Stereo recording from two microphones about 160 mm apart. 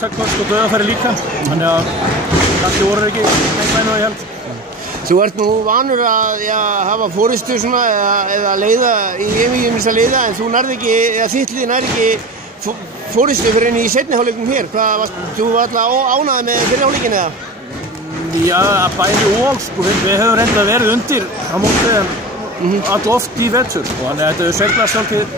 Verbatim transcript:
Sagnkost og dauðafæri líka, þannig að kannski voru ekki einhverjum ég held. Þú ert nú vanur að ja, hafa forystu svona eða, eða leiða í yfirgjöfnis að leiða, en þú nærði ekki, eða þitt lið nærði ekki forystu fyrir enn í seinni hálfleikum hér. Hvað varst, þú var alltaf ánægð með fyrir hálfleikin eða? Já, bæði og sko, við, við höfum reynda verið undir á móti en mm-hmm. allt oft í vetur, og þannig að þetta er sveiflast svolítið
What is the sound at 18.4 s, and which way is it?
Speech, 15° right (ahead or behind).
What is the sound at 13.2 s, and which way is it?
A man's voice, 60° right (ahead or behind).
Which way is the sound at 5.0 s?
65° right (ahead or behind).